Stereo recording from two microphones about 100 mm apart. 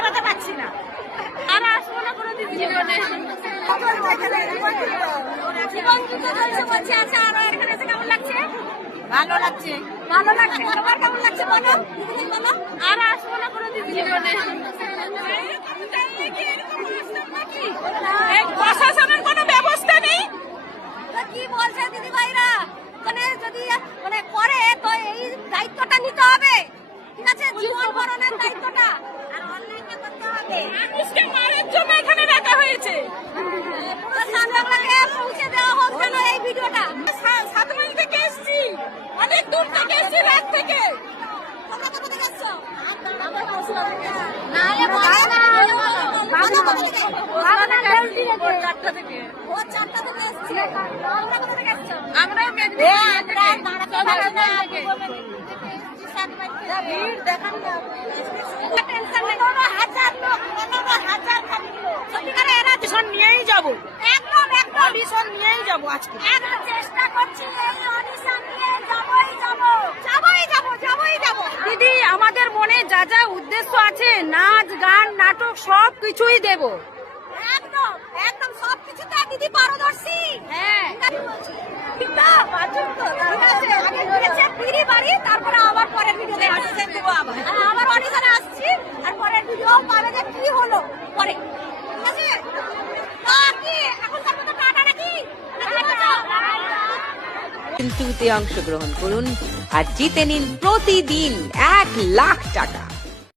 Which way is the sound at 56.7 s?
15° left (ahead or behind).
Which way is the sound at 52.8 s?
15° left (ahead or behind).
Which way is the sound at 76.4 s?
15° right (ahead or behind).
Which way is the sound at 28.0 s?
Centre (ahead or behind).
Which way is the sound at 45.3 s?
15° left (ahead or behind).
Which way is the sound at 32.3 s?
15° left (ahead or behind).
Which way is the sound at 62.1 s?
Centre (ahead or behind).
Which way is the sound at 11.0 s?
35° left (ahead or behind).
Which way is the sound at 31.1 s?
90° left.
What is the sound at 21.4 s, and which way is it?
Speech, 15° right (ahead or behind).